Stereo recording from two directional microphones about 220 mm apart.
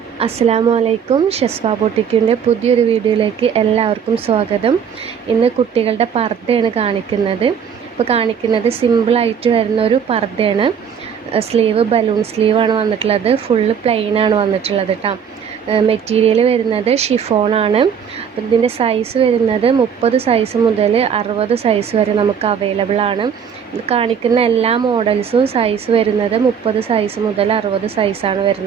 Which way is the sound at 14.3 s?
25° right (ahead or behind).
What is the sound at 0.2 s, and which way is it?
A woman's voice, 30° right (ahead or behind).